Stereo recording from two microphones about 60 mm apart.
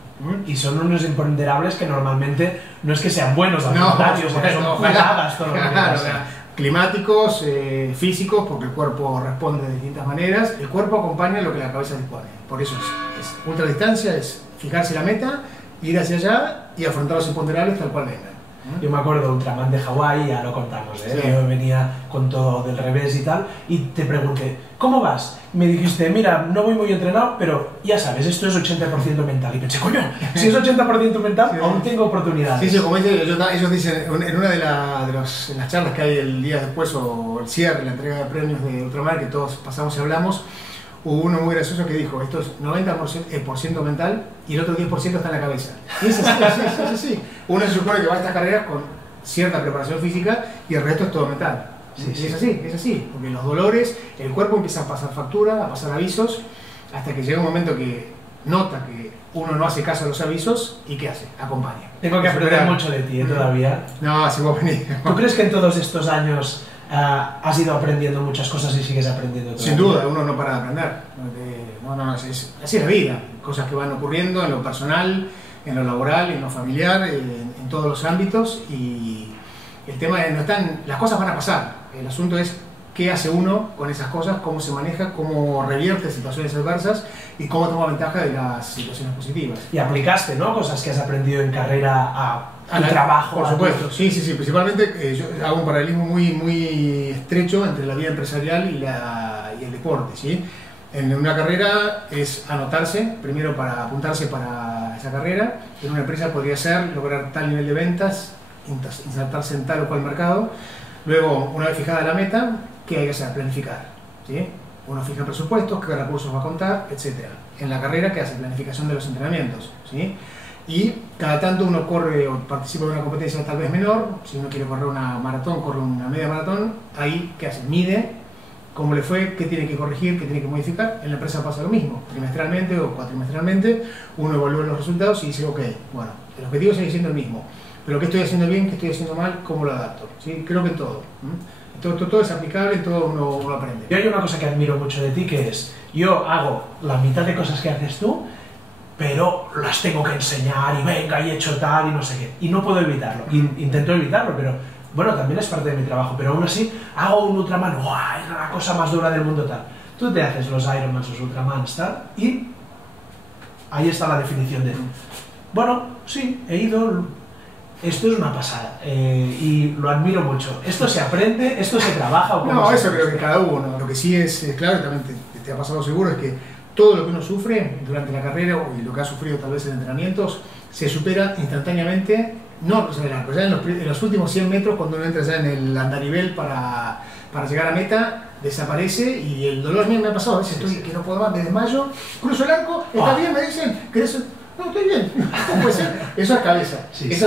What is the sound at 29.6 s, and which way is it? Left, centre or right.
Speech, centre.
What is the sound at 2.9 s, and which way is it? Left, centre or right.
Speech, centre.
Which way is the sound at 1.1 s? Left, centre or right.
Centre.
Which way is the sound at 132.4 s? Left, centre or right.
Centre.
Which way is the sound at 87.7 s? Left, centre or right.
Centre.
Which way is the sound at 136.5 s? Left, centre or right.
Centre.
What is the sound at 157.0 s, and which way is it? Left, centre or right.
Speech, centre.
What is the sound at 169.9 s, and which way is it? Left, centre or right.
Speech, centre.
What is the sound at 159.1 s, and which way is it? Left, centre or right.
Speech, centre.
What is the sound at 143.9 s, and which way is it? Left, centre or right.
Speech, centre.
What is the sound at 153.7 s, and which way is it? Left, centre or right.
Speech, centre.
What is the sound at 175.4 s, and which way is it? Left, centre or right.
A man's voice, centre.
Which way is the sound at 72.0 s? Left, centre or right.
Centre.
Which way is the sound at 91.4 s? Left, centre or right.
Centre.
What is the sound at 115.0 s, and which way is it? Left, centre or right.
Speech, centre.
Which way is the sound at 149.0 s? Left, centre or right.
Centre.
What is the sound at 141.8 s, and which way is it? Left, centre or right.
Speech, centre.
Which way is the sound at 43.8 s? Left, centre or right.
Centre.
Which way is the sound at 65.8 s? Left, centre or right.
Centre.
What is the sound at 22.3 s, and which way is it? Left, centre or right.
Speech, centre.